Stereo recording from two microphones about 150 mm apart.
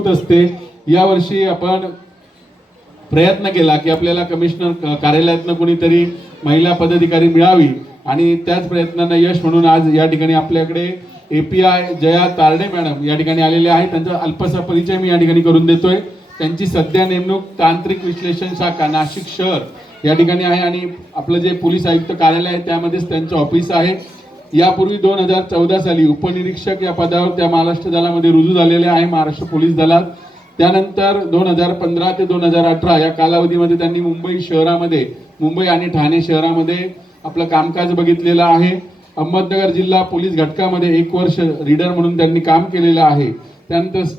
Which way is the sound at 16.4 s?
30° left (ahead or behind).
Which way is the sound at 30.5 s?
30° left (ahead or behind).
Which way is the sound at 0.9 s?
30° left (ahead or behind).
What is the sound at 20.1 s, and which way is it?
A man's voice, 30° left (ahead or behind).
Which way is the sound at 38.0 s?
30° left (ahead or behind).